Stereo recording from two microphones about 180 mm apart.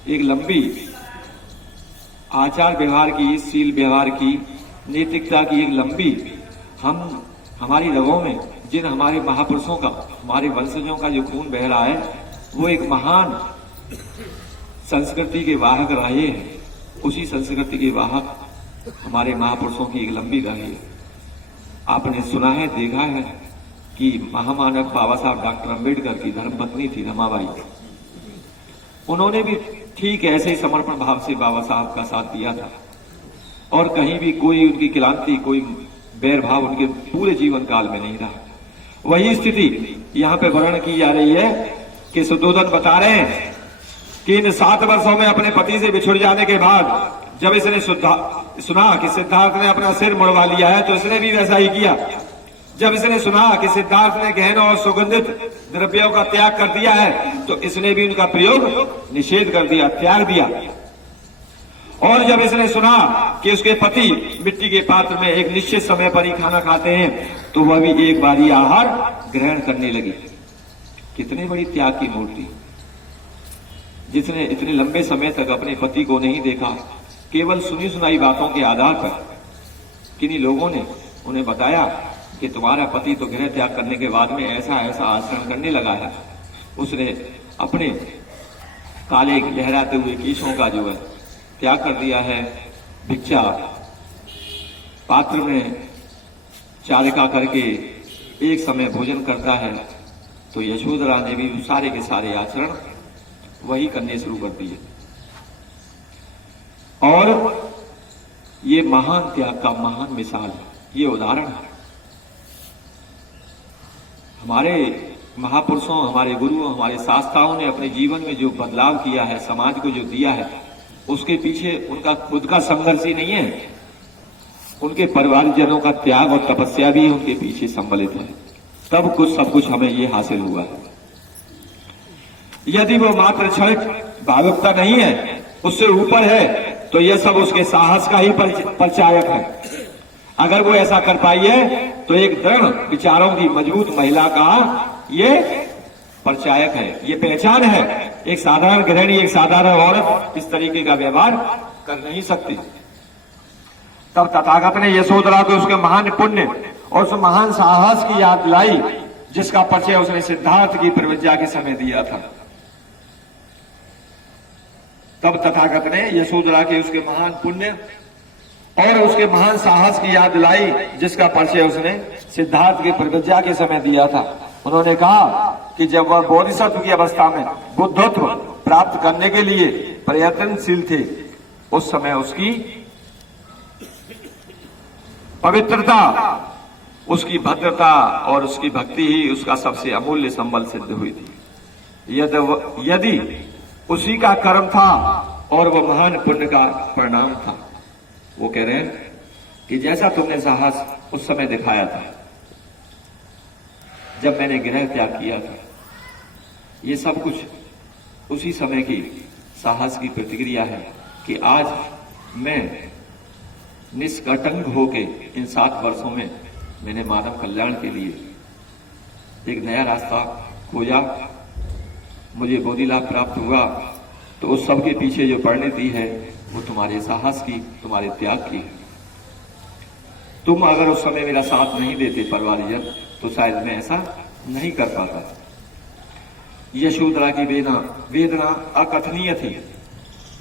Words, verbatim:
एक लंबी आचार व्यवहार की, शील व्यवहार की, नैतिकता की एक लंबी हम हमारी रगों में जिन हमारे महापुरुषों का, हमारे वंशजों का जो खून बह रहा है, वो एक महान संस्कृति के वाहक रहे हैं। उसी संस्कृति के वाहक हमारे महापुरुषों की एक लंबी रही है। आपने सुना है, देखा है कि महामानव बाबा साहब डॉक्टर अम्बेडकर की धर्मपत्नी थी रमाबाई। उन्होंने भी ठीक ऐसे ही समर्पण भाव से बाबा साहब का साथ दिया था और कहीं भी कोई उनकी क्रांति, कोई बैर भाव उनके पूरे जीवन काल में नहीं रहा। वही स्थिति यहाँ पे वर्णन की जा रही है कि शुद्धोधन बता रहे हैं कि इन सात वर्षों में अपने पति से बिछुड़ जाने के बाद जब इसने सुना कि सिद्धार्थ ने अपना सिर मुड़वा लिया है, तो इसने भी वैसा ही किया। जब इसने सुना कि सिद्धार्थ ने गहनों और सुगंधित द्रव्यों का त्याग कर दिया है, तो इसने भी उनका प्रयोग निषेध कर दिया, त्याग दिया। और जब इसने सुना कि उसके पति मिट्टी के पात्र में एक निश्चित समय पर ही खाना खाते हैं, तो वह भी एक बारी आहार ग्रहण करने लगी। कितनी बड़ी त्याग की मूर्ति, जिसने इतने लंबे समय तक अपने पति को नहीं देखा। केवल सुनी सुनाई बातों के आधार पर किन्हीं लोगों ने उन्हें बताया कि तुम्हारा पति तो गृह त्याग करने के बाद में ऐसा ऐसा आचरण करने लगा है। उसने अपने काले लहराते हुए केशों का जो है त्याग कर दिया है, भिक्षा पात्र में चारिका करके एक समय भोजन करता है। तो यशोधरा ने भी सारे के सारे आचरण वही करने शुरू कर दिए। और ये महान त्याग का महान मिसाल है, ये उदाहरण है। हमारे महापुरुषों, हमारे गुरुओं, हमारे शास्त्राओं ने अपने जीवन में जो बदलाव किया है, समाज को जो दिया है, उसके पीछे उनका खुद का संघर्ष ही नहीं है, उनके परिवारजनों का त्याग और तपस्या भी उनके पीछे सम्मिलित है। तब कुछ सब कुछ हमें ये हासिल हुआ है। यदि वो मात्र क्षण भावुकता नहीं है, उससे ऊपर है, तो यह सब उसके साहस का ही परिचायक है। अगर वो ऐसा कर पाई है, तो एक दृढ़ विचारों की मजबूत महिला का ये परिचायक है, ये पहचान है। एक साधारण गृहिणी, एक साधारण औरत इस तरीके का व्यवहार कर नहीं सकती। तब तथागत ने यशोधरा को उसके महान पुण्य और उस महान साहस की याद दिलाई, जिसका परिचय उसने सिद्धार्थ की प्रवज्ञा के समय दिया था। तब तथागत ने यशोधरा के उसके महान पुण्य और उसके महान साहस की याद दिलाई, जिसका परिचय उसने सिद्धार्थ की प्रवज्ञा के समय दिया था। उन्होंने कहा कि जब वह बोधिसत्व की अवस्था में बुद्धत्व प्राप्त करने के लिए प्रयत्नशील थे, उस समय उसकी पवित्रता, उसकी भद्रता और उसकी भक्ति ही उसका सबसे अमूल्य संबल सिद्ध हुई थी। यदि उसी का कर्म था और वह महान पुण्य का परिणाम था। वो कह रहे हैं कि जैसा तुमने साहस उस समय दिखाया था जब मैंने गृह त्याग किया था, ये सब कुछ उसी समय की साहस की प्रतिक्रिया है कि आज मैं निष्कटंक होके इन सात वर्षों में मैंने मानव कल्याण के लिए एक नया रास्ता खोजा, मुझे बोधि लाभ प्राप्त हुआ। तो उस सब के पीछे जो परिणति है वो तुम्हारे साहस की, तुम्हारे त्याग की है। तुम अगर उस समय मेरा साथ नहीं देते परिवारजन, तो शायद मैं ऐसा नहीं कर पाता। यशोधरा की वेदना वेदना अकथनीय थी।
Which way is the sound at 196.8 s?
60° left (ahead or behind).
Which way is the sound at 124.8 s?
40° left (ahead or behind).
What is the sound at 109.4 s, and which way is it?
A man's voice, 40° left (ahead or behind).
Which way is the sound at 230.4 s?
45° left (ahead or behind).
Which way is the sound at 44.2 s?
40° left (ahead or behind).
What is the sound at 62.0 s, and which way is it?
A man's voice, 40° left (ahead or behind).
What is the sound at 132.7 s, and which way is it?
A man's voice, 40° left (ahead or behind).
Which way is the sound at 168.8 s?
65° right (ahead or behind).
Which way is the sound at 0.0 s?
40° left (ahead or behind).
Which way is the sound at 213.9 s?
45° left (ahead or behind).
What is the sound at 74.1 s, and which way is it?
A man's voice, 40° left (ahead or behind).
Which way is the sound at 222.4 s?
45° left (ahead or behind).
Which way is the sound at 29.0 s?
40° left (ahead or behind).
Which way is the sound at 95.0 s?
40° left (ahead or behind).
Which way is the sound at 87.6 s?
40° left (ahead or behind).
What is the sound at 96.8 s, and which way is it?
A man's voice, 40° left (ahead or behind).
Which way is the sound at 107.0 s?
40° left (ahead or behind).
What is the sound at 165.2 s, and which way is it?
A man's voice, 50° right (ahead or behind).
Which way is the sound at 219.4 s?
45° left (ahead or behind).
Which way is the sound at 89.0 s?
40° left (ahead or behind).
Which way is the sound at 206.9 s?
45° left (ahead or behind).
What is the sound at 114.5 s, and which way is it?
A man's voice, 40° left (ahead or behind).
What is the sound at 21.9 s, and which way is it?
A man's voice, 40° left (ahead or behind).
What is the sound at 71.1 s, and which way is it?
A man's voice, 40° left (ahead or behind).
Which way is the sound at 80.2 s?
40° left (ahead or behind).